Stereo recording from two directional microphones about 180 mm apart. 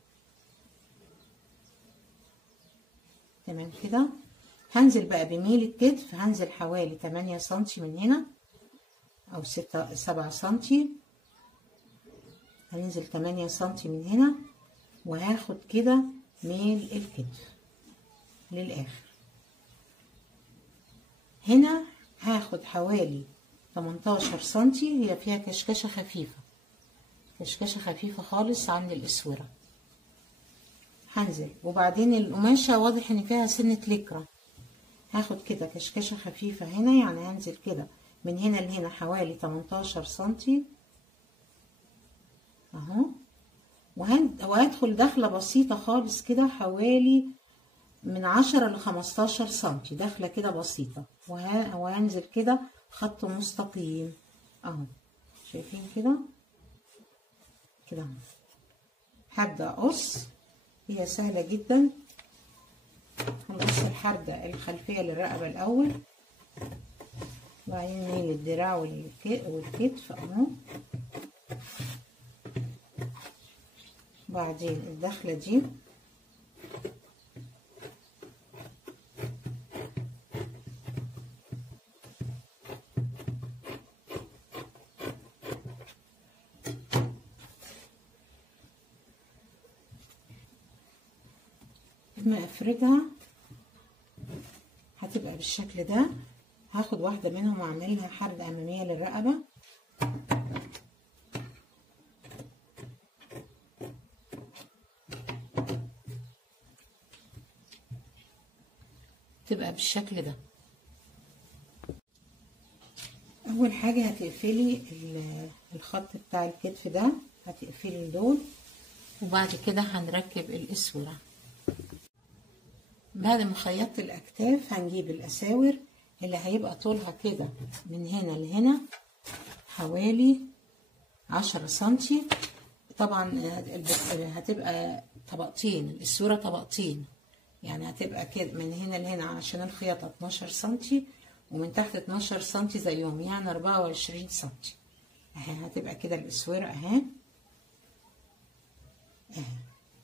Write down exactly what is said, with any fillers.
تمام كده. هنزل بقى بميل الكتف، هنزل حوالي تمانية سنتي من هنا او ستة سبعة سنتي، هننزل تمانية سنتي من هنا وهاخد كده ميل الكتف للاخر. هنا هاخد حوالي تمنتاشر سنتي، هي فيها كشكشه خفيفه كشكشه خفيفه خالص عن الاسوره. هنزل وبعدين القماشه واضح ان فيها سنه لكرة، هاخد كده كشكشه خفيفه هنا، يعني هنزل كده من هنا لهنا حوالي تمنتاشر سنتي اهو، وهدخل دخله بسيطه خالص كده حوالي من عشرة لخمستاشر سنتي، دخله كده بسيطه، وهنزل كده خط مستقيم اهو، شايفين كده كده. هبدا اقص، هي سهله جدا. هنقص الحرده الخلفيه للرقبه الاول، وبعدين نيل الدراع والكتف اهو، بعدين الدخله دي لما افردها هتبقى بالشكل ده. هاخد واحده منهم واعملها حرده اماميه للرقبه، تبقى بالشكل ده. اول حاجه هتقفلي الخط بتاع الكتف ده، هتقفلي دول، وبعد كده هنركب الاسوره. بعد ما خيطت الاكتاف هنجيب الاساور اللي هيبقى طولها كده من هنا لهنا حوالي عشرة سنتي. طبعا هتبقى طبقتين، الاسوره طبقتين، يعني هتبقى كده من هنا لهنا عشان الخياطه اتناشر سنتي، ومن تحت اتناشر سنتي زيهم، يعني اربعة وعشرين سنتي اهي. هتبقى كده الاسوره اهي اهي.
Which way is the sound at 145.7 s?
25° right (ahead or behind).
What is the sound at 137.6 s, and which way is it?
Speech, 30° right (ahead or behind).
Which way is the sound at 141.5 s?
25° right (ahead or behind).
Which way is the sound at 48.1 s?
25° right (ahead or behind).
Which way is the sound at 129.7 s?
20° right (ahead or behind).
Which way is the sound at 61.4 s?
25° right (ahead or behind).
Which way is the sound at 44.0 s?
25° right (ahead or behind).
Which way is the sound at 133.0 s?
25° right (ahead or behind).